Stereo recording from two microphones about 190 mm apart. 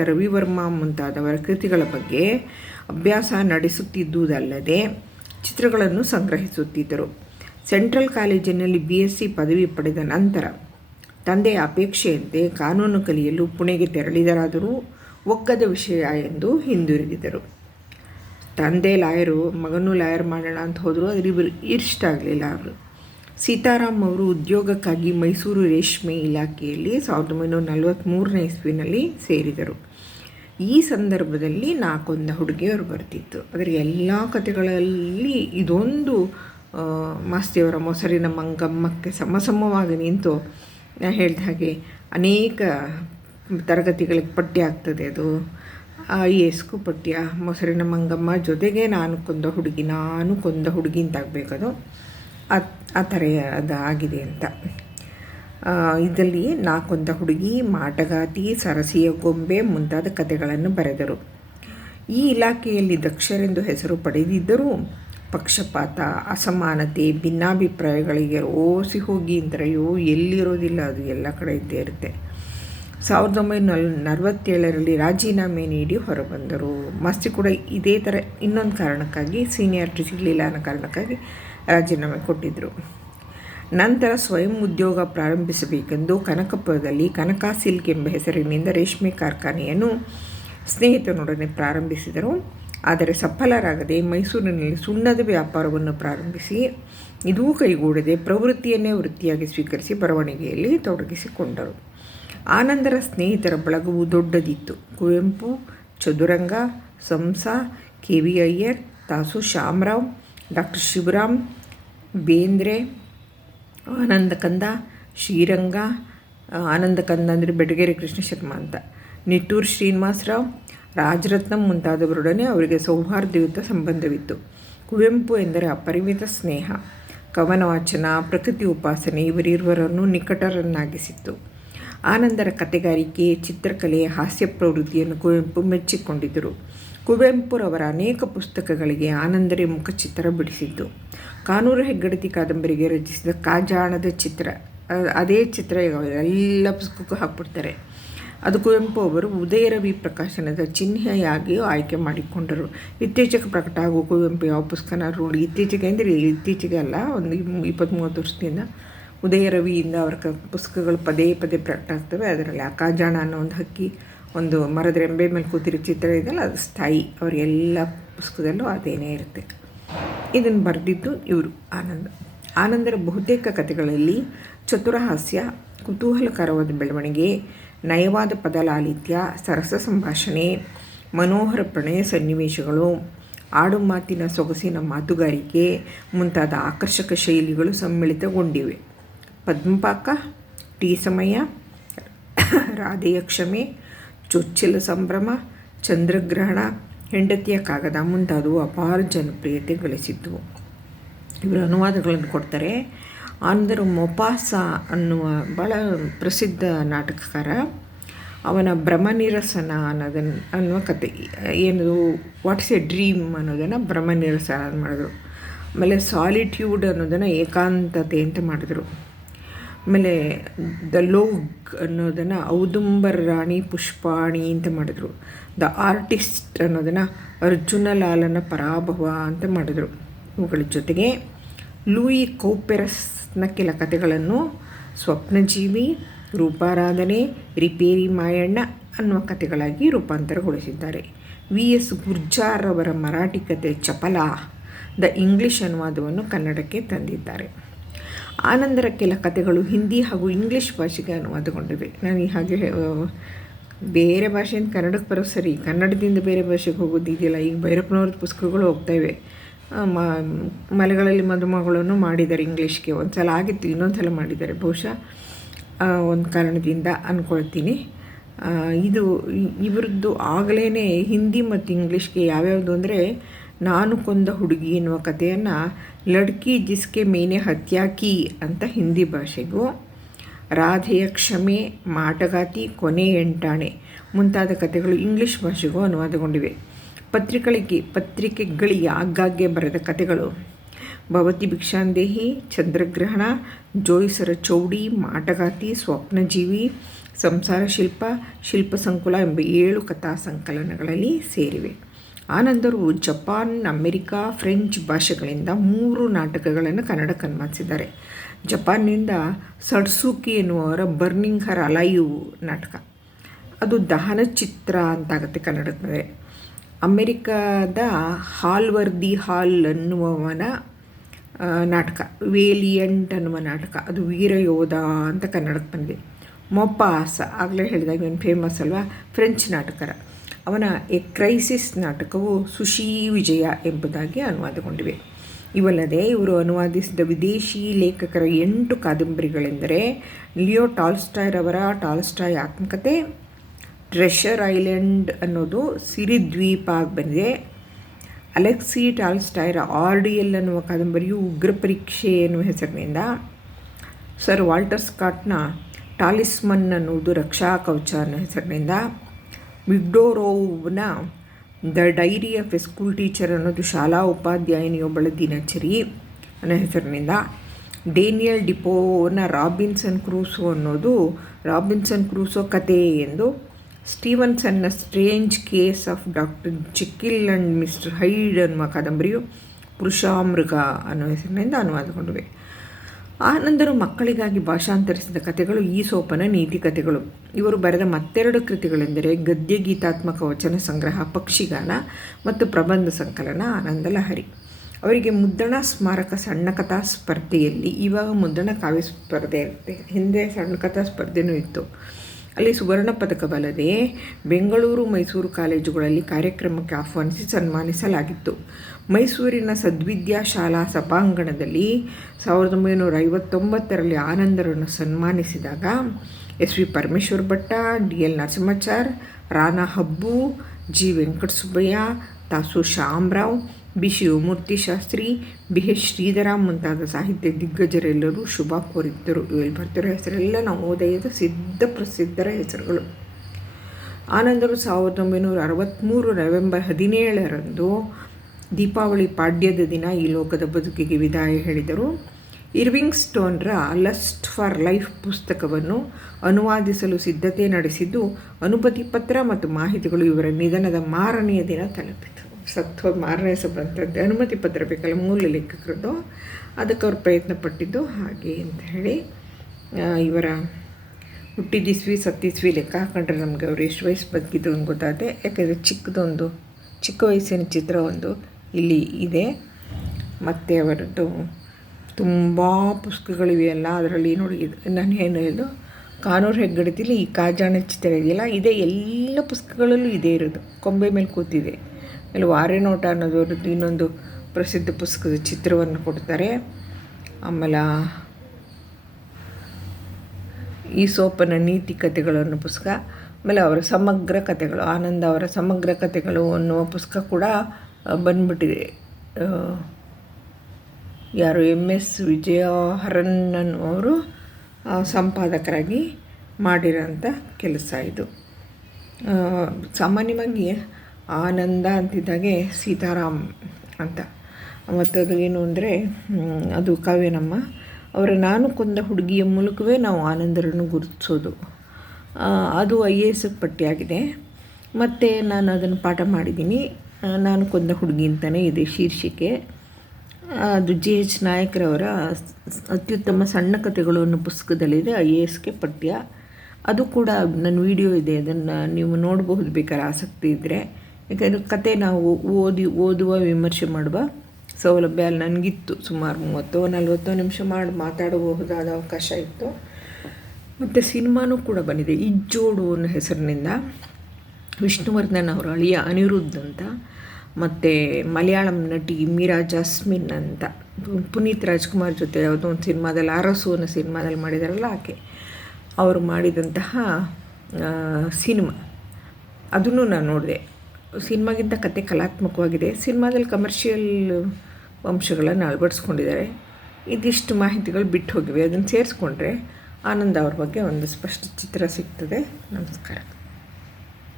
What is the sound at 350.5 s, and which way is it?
Speech, 10° right (ahead or behind).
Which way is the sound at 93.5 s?
10° right (ahead or behind).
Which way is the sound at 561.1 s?
5° right (ahead or behind).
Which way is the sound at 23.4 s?
5° right (ahead or behind).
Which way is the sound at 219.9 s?
10° right (ahead or behind).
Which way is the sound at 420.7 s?
5° right (ahead or behind).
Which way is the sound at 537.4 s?
15° right (ahead or behind).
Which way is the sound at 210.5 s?
5° right (ahead or behind).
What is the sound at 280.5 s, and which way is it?
Speech, 5° right (ahead or behind).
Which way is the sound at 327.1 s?
5° right (ahead or behind).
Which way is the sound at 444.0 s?
10° right (ahead or behind).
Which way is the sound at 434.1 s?
10° right (ahead or behind).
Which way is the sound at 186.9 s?
10° right (ahead or behind).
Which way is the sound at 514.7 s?
Centre (ahead or behind).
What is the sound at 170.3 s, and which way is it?
Speech, 10° right (ahead or behind).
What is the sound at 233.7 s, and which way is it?
A woman's voice, 5° right (ahead or behind).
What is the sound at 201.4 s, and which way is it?
Speech, 10° right (ahead or behind).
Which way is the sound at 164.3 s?
10° right (ahead or behind).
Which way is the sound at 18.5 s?
5° right (ahead or behind).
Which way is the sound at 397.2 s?
10° right (ahead or behind).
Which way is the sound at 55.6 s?
10° right (ahead or behind).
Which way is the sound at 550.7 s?
10° right (ahead or behind).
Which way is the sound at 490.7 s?
5° right (ahead or behind).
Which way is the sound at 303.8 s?
5° right (ahead or behind).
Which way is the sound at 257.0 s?
5° right (ahead or behind).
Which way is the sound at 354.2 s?
10° right (ahead or behind).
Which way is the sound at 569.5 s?
10° right (ahead or behind).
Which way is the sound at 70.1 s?
5° right (ahead or behind).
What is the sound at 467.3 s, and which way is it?
A woman's voice, centre (ahead or behind).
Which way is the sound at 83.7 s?
10° right (ahead or behind).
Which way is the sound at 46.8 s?
5° right (ahead or behind).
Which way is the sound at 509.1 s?
10° right (ahead or behind).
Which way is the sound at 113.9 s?
10° right (ahead or behind).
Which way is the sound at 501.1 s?
5° right (ahead or behind).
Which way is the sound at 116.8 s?
10° right (ahead or behind).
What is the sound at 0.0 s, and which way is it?
Speech, 5° right (ahead or behind).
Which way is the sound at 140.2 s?
10° right (ahead or behind).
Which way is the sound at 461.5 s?
5° right (ahead or behind).